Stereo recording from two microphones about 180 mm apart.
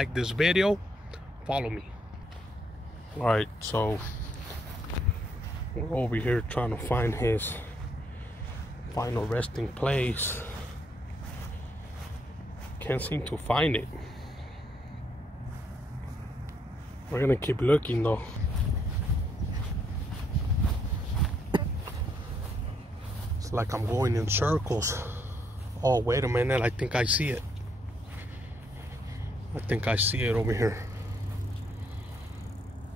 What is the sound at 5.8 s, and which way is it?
Speech, 10° left (ahead or behind).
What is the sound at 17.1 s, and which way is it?
Speech, 10° left (ahead or behind).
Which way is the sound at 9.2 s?
5° left (ahead or behind).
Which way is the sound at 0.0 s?
5° right (ahead or behind).